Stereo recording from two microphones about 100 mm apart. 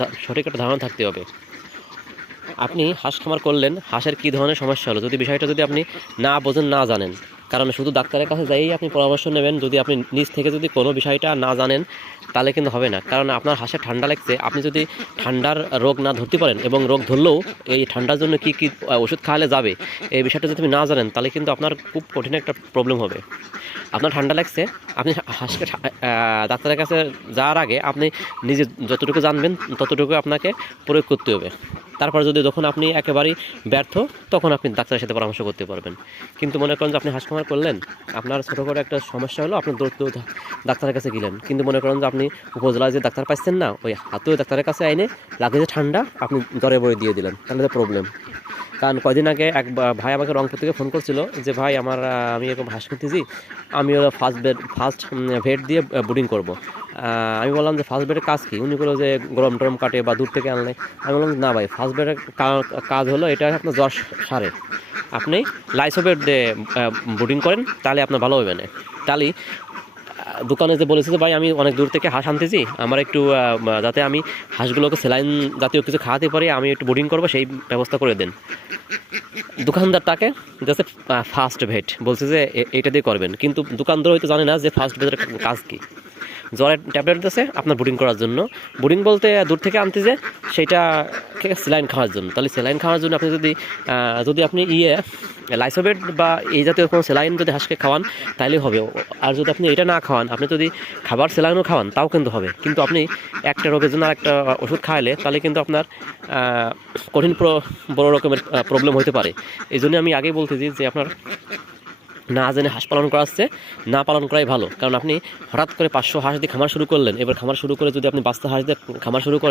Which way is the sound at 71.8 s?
30° right (ahead or behind).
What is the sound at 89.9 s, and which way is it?
Speech, 20° right (ahead or behind).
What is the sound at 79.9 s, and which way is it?
Speech, 60° right (ahead or behind).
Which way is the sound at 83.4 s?
90° right.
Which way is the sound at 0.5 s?
20° right (ahead or behind).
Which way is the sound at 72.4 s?
5° right (ahead or behind).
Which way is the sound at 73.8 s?
25° right (ahead or behind).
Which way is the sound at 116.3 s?
70° right (ahead or behind).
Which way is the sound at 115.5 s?
40° right (ahead or behind).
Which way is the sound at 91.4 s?
65° right (ahead or behind).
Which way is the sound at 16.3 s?
80° right.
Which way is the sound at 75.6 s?
85° right.